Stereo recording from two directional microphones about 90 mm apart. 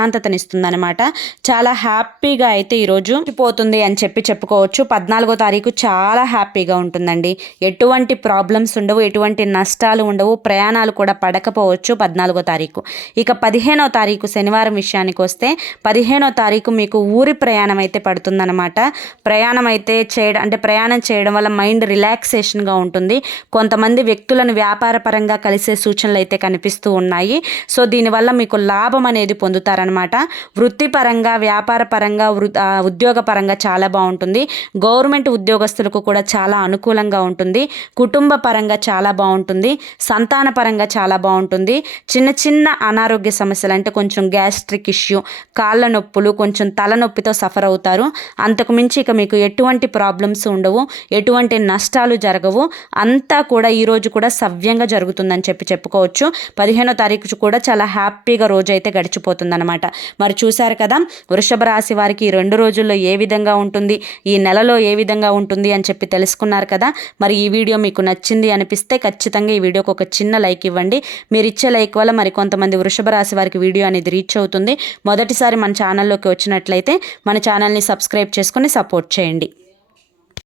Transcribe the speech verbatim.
శాంతతనిస్తుందన్నమాట. చాలా హ్యాపీగా అయితే ఈరోజు పోతుంది అని చెప్పి చెప్పుకోవచ్చు. పద్నాలుగో తారీఖు చాలా హ్యాపీగా ఉంటుందండి. ఎటువంటి ప్రాబ్లమ్స్ ఉండవు, ఎటువంటి నష్టాలు ఉండవు, ప్రయాణాలు కూడా పడకపోవచ్చు పద్నాలుగో తారీఖు. ఇక పదిహేనో తారీఖు శనివారం విషయానికి వస్తే పదిహేనో తారీఖు మీకు ఊరి ప్రయాణం అయితే పడుతుందన్నమాట. ప్రయాణం అయితే చేయడం అంటే ప్రయాణం చేయడం వల్ల మైండ్ రిలాక్సేషన్గా ఉంటుంది. కొంతమంది వ్యక్తులను వ్యాపార పరంగా కలిసే సూచనలు అయితే కనిపిస్తూ ఉన్నాయి. సో దీనివల్ల మీకు లాభం అనేది పొందుతారనమాట. వృత్తిపరంగా, వ్యాపార పరంగా, ఉద్యోగ పరంగా చాలా బాగుంటుంది. గవర్నమెంట్ ఉద్యోగస్తులకు కూడా చాలా అనుకూలంగా ఉంటుంది. కుటుంబ పరంగా చాలా బాగుంటుంది. సంతాన పరంగా చాలా బాగుంటుంది. చిన్న చిన్న అనారోగ్య సమస్యలు అంటే కొంచెం గ్యాస్ట్రిక్ ఇష్యూ, కాళ్ళ నొప్పులు, కొంచెం తలనొప్పితో సఫర్ అవుతారు. అంతకు మించి ఇక మీకు ఎటువంటి ప్రాబ్లమ్స్ ఉండవు, ఎటువంటి నష్టాలు జరగవు. అంతా కూడా ఈరోజు కూడా సవ్యంగా జరుగుతుందని చెప్పి చెప్పుకోవచ్చు. పదిహేనో తారీఖు కూడా చాలా హ్యాపీగా రోజు అయితే గడిచిపోతుంది అనమాట. మరి చూశారు కదా వృషభ రాశి వారికి ఈ రెండు రోజుల్లో ఏ విధంగా ఉంటుంది, ఈ నెలలో ఏ విధంగా ఉంటుంది అని చెప్పి తెలుసుకున్నారు కదా. మరి ఈ వీడియో మీకు నచ్చింది అనిపిస్తే ఖచ్చితంగా ఈ వీడియోకి ఒక చిన్న లైక్ ఇవ్వండి. మీరు ఇచ్చే లైక్ వల్ల మరి కొంతమంది వృషభ రాశి వారికి వీడియో అనేది రీచ్ అవుతుంది. మొదటిసారి మన ఛానల్లోకి వచ్చినట్లయితే మన ఛానల్ని సబ్స్క్రైబ్ చేసుకొని సపోర్ట్ చేయండి.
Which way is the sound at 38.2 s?
35° right (ahead or behind).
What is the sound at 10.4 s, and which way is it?
Speech, 15° right (ahead or behind).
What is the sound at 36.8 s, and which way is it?
Speech, 30° right (ahead or behind).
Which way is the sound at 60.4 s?
50° right (ahead or behind).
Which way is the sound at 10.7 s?
30° right (ahead or behind).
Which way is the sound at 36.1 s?
60° right (ahead or behind).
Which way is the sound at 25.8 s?
50° right (ahead or behind).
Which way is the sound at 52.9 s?
10° right (ahead or behind).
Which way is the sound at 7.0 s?
25° right (ahead or behind).